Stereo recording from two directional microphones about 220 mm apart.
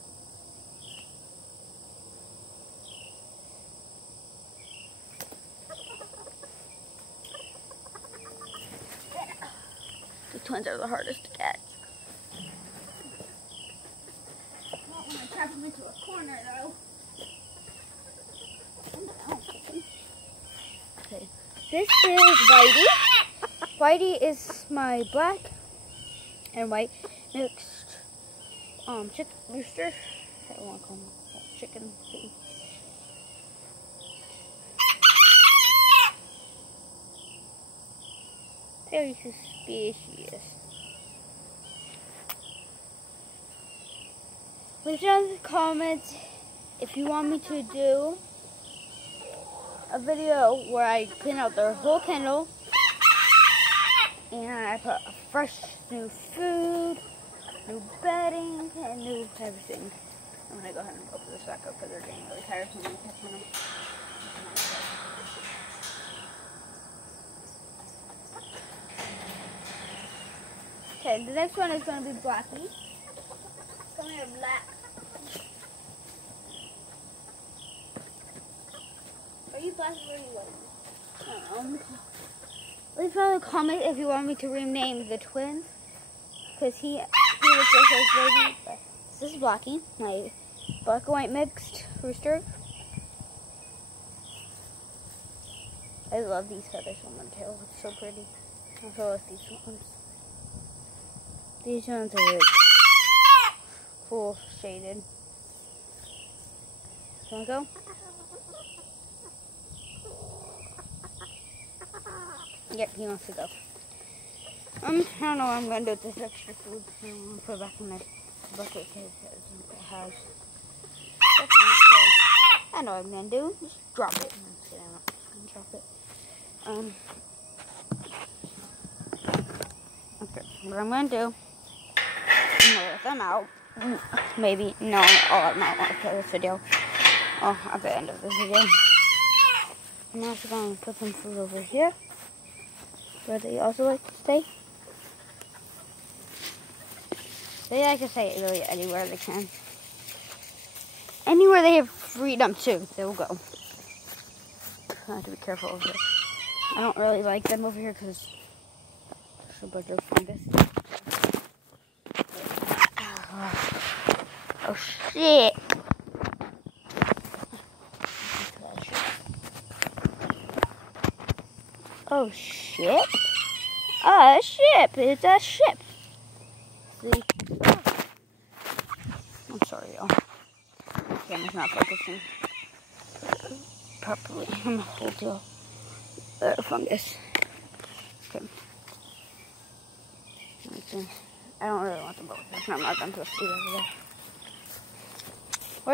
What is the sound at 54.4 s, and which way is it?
Speech, 5° left (ahead or behind).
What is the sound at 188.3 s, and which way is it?
Speech, centre (ahead or behind).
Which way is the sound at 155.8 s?
10° right (ahead or behind).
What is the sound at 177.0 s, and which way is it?
Speech, 15° right (ahead or behind).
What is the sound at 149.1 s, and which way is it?
Speech, 25° left (ahead or behind).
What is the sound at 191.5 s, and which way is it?
Speech, centre (ahead or behind).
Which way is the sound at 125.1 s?
10° left (ahead or behind).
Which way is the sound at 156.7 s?
25° left (ahead or behind).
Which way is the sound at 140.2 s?
10° left (ahead or behind).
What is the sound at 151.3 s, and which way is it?
Speech, 5° left (ahead or behind).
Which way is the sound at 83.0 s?
5° right (ahead or behind).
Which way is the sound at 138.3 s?
35° right (ahead or behind).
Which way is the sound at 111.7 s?
10° right (ahead or behind).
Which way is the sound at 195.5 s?
Centre (ahead or behind).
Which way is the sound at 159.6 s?
40° right (ahead or behind).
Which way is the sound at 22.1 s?
25° right (ahead or behind).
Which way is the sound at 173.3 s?
40° right (ahead or behind).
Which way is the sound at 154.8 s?
15° left (ahead or behind).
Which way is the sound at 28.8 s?
Centre (ahead or behind).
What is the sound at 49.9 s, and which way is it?
Speech, 5° right (ahead or behind).